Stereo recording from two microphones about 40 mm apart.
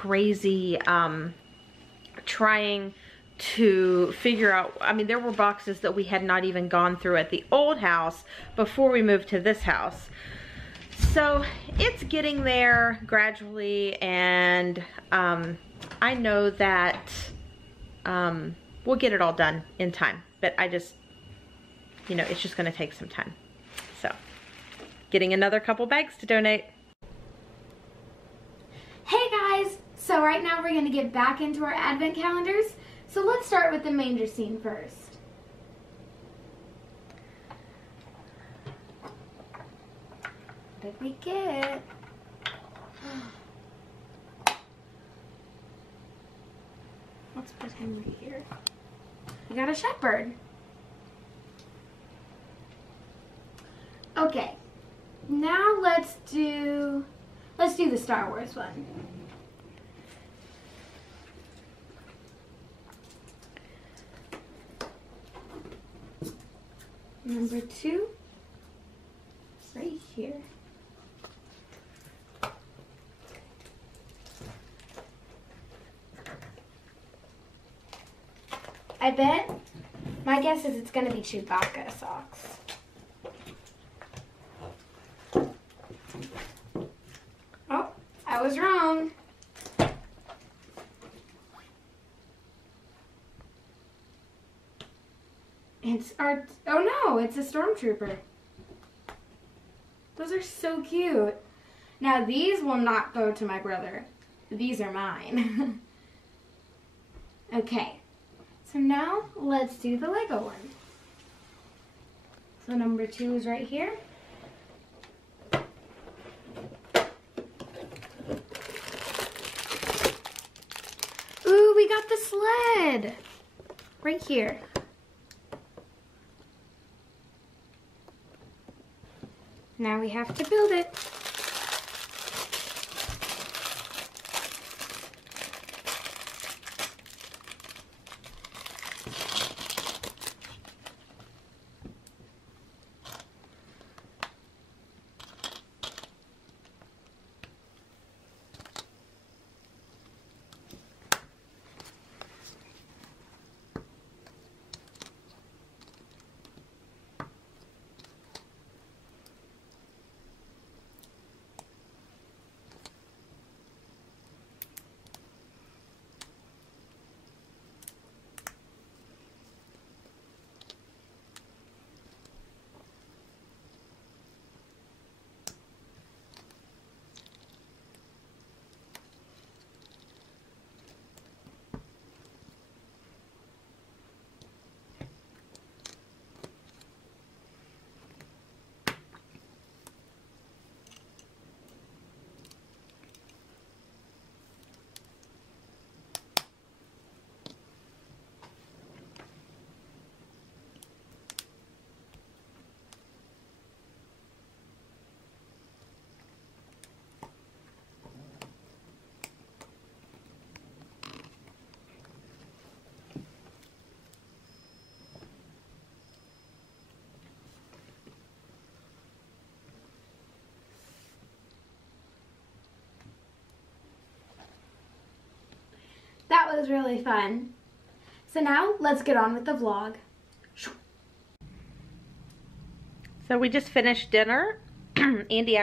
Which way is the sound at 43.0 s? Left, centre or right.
Left.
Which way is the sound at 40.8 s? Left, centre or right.
Centre.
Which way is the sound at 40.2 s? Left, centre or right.
Centre.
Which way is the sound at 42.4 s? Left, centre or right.
Centre.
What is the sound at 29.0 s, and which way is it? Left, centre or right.
A woman's voice, centre.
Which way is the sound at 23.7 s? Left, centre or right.
Centre.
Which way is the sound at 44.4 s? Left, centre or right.
Centre.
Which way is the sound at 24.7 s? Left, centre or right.
Centre.